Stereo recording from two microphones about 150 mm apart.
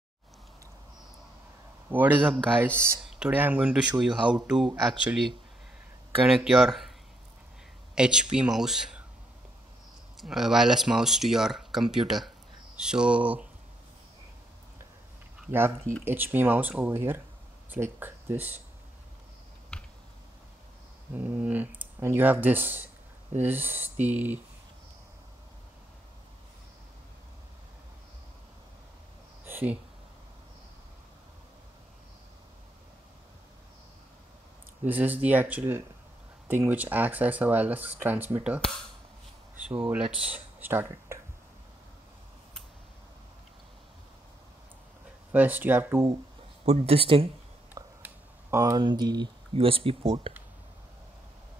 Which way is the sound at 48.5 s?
25° right (ahead or behind).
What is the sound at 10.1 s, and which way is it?
Speech, centre (ahead or behind).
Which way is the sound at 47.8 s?
25° right (ahead or behind).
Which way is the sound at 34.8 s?
10° right (ahead or behind).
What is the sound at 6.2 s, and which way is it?
Speech, 5° right (ahead or behind).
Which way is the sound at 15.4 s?
15° right (ahead or behind).